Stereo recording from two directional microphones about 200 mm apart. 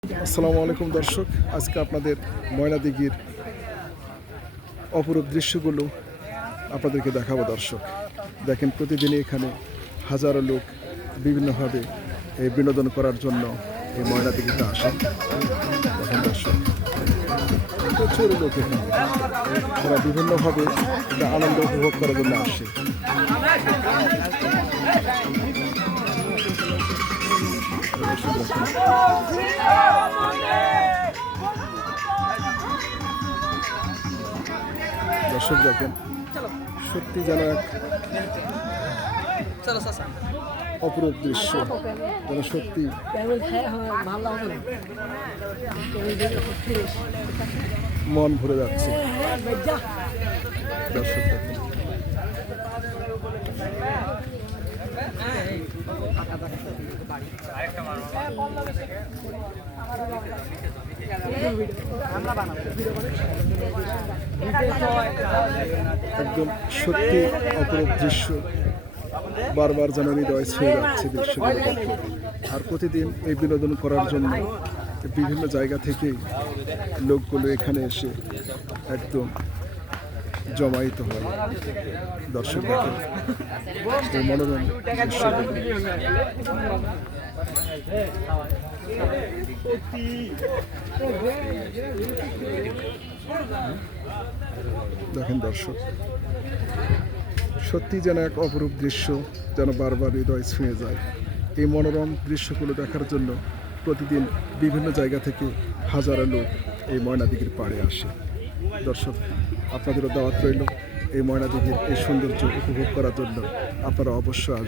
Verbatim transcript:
আসসালামু আলাইকুম দর্শক, আজকে আপনাদের ময়নাদিঘির অপরূপ দৃশ্যগুলো আপনাদেরকে দেখাবো। দর্শক দেখেন, প্রতিদিনই এখানে হাজারো লোক বিভিন্নভাবে এই বিনোদন করার জন্য এই ময়নাদিঘিতে আসেন। দেখেন দর্শক, প্রচুর লোক এখানে, তারা বিভিন্নভাবে এটা আনন্দ উপভোগ করার জন্য আসে। দর্শক দেখেন, সত্যি যেন এক অপরূপ দৃশ্য, যেন সত্যি মন ভরে যাচ্ছে। দর্শক দেখেন, একদম সত্যি অপরূপ দৃশ্য, বারবার যেন হৃদয় ছুঁয়ে যাচ্ছে দৃশ্য। আর প্রতিদিন এই বিনোদন করার জন্য বিভিন্ন জায়গা থেকেই লোকগুলো এখানে এসে একদম জমায়িত হয়। দর্শক দেখেন এই মনোরম দৃশ্যগুলো। দেখেন দর্শক, সত্যি যেন এক অপরূপ দৃশ্য, যেন বারবার হৃদয় ছুঁয়ে যায়। এই মনোরম দৃশ্যগুলো দেখার জন্য প্রতিদিন বিভিন্ন জায়গা থেকে হাজারো লোক এই ময়নাদিঘির পাড়ে আসে। দর্শক, আপনাদেরও দাওয়াত রইল এই ময়নাদিঘির এই সৌন্দর্য উপভোগ করার জন্য। আপনারা অবশ্যই আসবেন।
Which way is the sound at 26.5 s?
Centre (ahead or behind).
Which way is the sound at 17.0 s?
25° right (ahead or behind).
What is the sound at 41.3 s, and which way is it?
Speech, 20° left (ahead or behind).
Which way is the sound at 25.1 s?
30° right (ahead or behind).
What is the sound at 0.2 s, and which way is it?
Speech, centre (ahead or behind).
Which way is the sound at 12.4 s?
5° left (ahead or behind).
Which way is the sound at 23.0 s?
20° right (ahead or behind).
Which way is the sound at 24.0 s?
35° right (ahead or behind).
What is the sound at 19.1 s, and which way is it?
Speech, 5° right (ahead or behind).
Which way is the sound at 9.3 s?
5° left (ahead or behind).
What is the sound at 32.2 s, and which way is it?
Music, centre (ahead or behind).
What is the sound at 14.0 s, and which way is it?
Speech, 50° right (ahead or behind).